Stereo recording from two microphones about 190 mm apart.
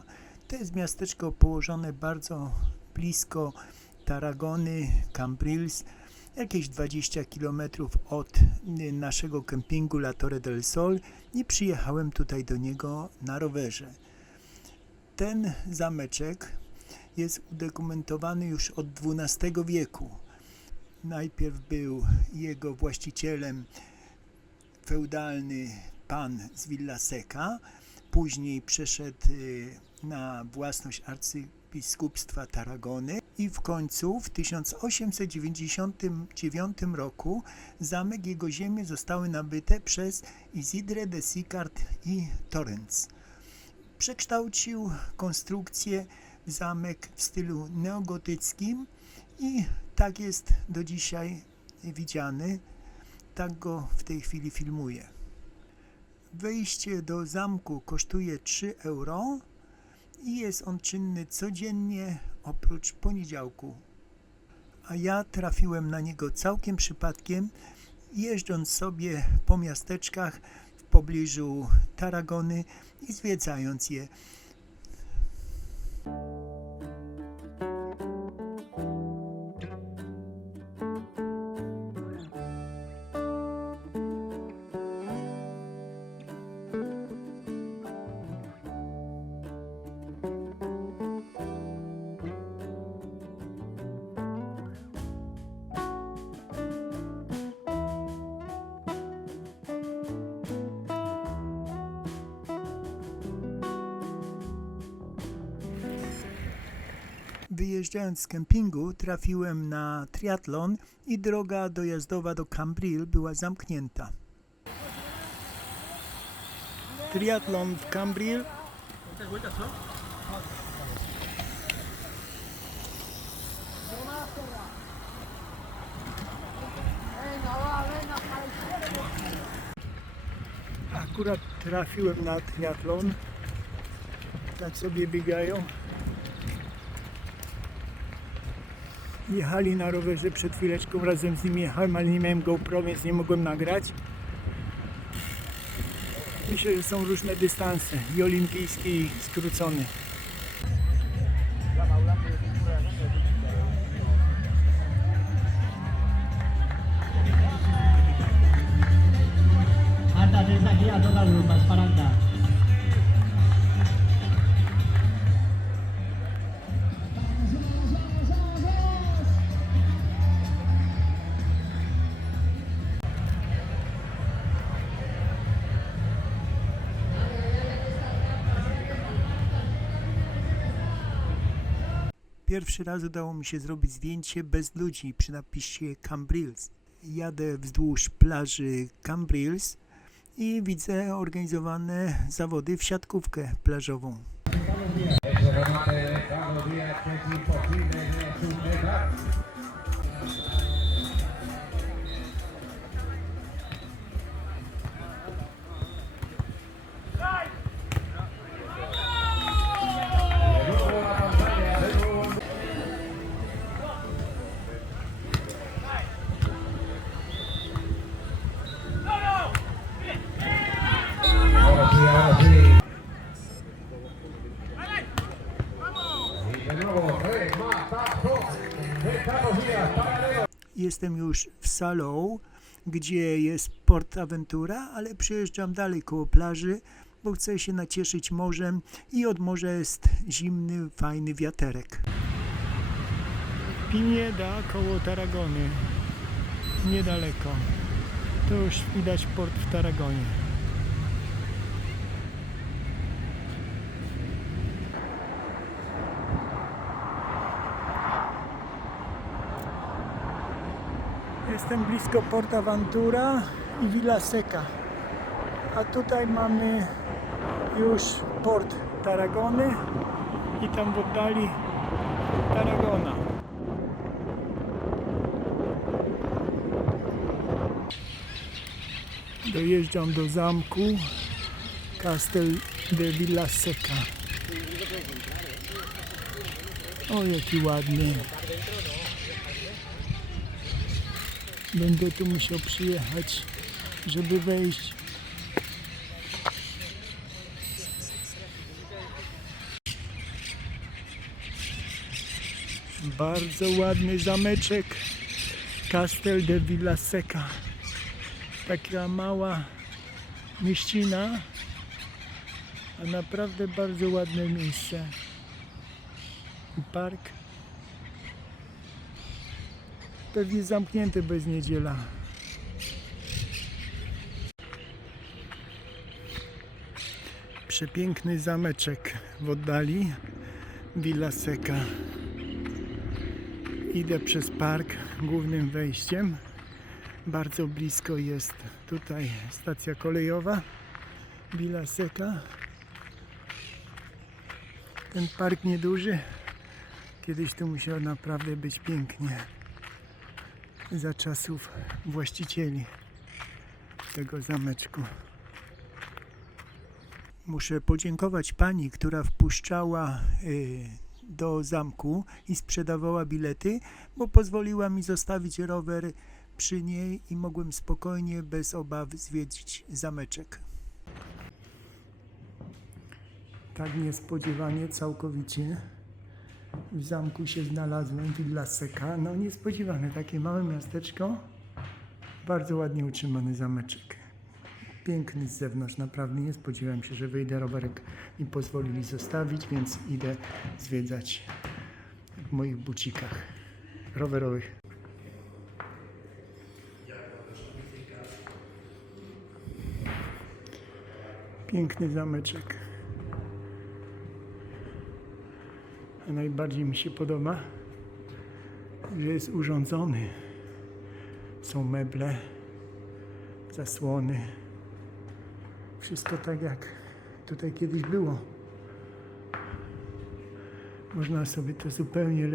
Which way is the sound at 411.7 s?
Centre (ahead or behind).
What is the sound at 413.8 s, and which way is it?
Speech, centre (ahead or behind).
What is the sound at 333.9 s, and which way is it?
Speech, 10° right (ahead or behind).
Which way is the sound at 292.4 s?
25° right (ahead or behind).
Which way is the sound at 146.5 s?
10° right (ahead or behind).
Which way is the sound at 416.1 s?
15° right (ahead or behind).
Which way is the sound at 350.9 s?
15° right (ahead or behind).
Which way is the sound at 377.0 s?
20° right (ahead or behind).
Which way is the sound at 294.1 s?
20° right (ahead or behind).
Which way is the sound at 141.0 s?
10° right (ahead or behind).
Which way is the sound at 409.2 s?
15° right (ahead or behind).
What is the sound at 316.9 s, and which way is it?
Speech, 5° right (ahead or behind).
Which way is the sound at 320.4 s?
15° right (ahead or behind).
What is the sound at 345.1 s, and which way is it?
Speech, 10° right (ahead or behind).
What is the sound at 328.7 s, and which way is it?
Speech, 5° right (ahead or behind).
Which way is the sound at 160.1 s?
5° right (ahead or behind).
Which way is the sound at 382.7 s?
Centre (ahead or behind).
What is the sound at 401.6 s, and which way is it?
A man's voice, 10° right (ahead or behind).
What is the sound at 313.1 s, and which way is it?
Speech, 5° right (ahead or behind).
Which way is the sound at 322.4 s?
40° left (ahead or behind).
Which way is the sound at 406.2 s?
5° right (ahead or behind).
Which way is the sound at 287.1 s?
30° right (ahead or behind).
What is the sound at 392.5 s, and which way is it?
Speech, 5° right (ahead or behind).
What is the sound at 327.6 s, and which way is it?
Speech, 5° right (ahead or behind).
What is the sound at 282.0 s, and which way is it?
Speech, 15° right (ahead or behind).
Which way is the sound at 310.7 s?
5° right (ahead or behind).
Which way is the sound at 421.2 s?
5° right (ahead or behind).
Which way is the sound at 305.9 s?
5° right (ahead or behind).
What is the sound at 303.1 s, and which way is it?
Speech, 5° right (ahead or behind).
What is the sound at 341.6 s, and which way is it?
Speech, 25° right (ahead or behind).